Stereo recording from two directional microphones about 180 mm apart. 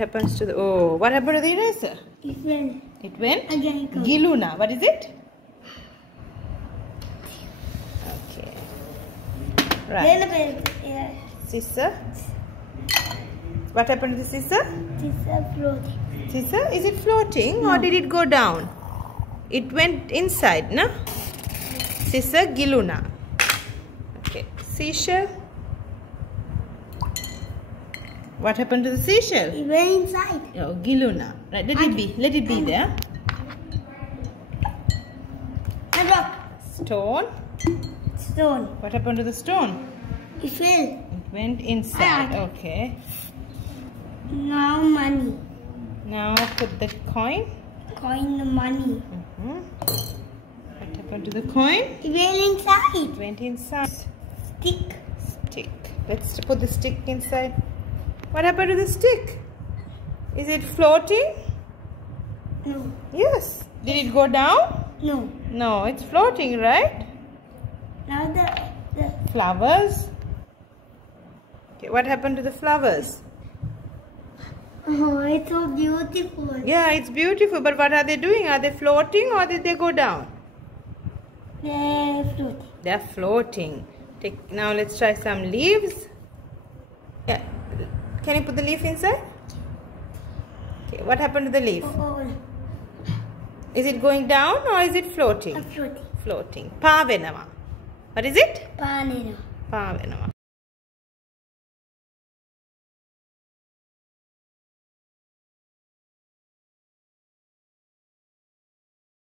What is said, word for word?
happens to the oh what happened to the eraser? It went. It went? Again. Giluna. What is it? Okay. Right. Yeah. Scissor. What happened to the scissor? Scissor floating. Scissor? Is it floating no. or did it go down? It went inside, no? Scissor Giluna. Okay. Seashell. What happened to the seashell? It went inside. Oh, Giluna. Right, let I it be. Let it be I there. I dropped. Stone. Stone. What happened to the stone? It fell. It went inside. Okay. Now money. Now put the coin. Coin the money. Mm-hmm. What happened to the coin? It went inside. It went inside. Stick. Stick. Let's put the stick inside. What happened to the stick? Is it floating? No. Yes. Did it go down? No. No, it's floating, right? Now the, the flowers. Okay, what happened to the flowers? Oh, it's so beautiful. Yeah, it's beautiful. But what are they doing? Are they floating or did they go down? They're floating. They're floating. Take, now let's try some leaves. Yeah. Can you put the leaf inside? Okay, what happened to the leaf? Oh, oh. Is it going down or is it floating? I'm floating. Floating. Pavenava. What is it? Pavenava. Pavenava.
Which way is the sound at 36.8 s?
30° left (ahead or behind).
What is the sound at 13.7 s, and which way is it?
A woman's voice, 15° left (ahead or behind).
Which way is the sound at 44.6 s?
45° left (ahead or behind).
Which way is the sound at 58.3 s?
5° right (ahead or behind).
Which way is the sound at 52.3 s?
35° left (ahead or behind).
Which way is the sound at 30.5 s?
35° left (ahead or behind).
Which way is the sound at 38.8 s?
30° left (ahead or behind).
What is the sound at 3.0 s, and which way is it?
A woman's voice, 25° left (ahead or behind).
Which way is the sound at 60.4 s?
10° right (ahead or behind).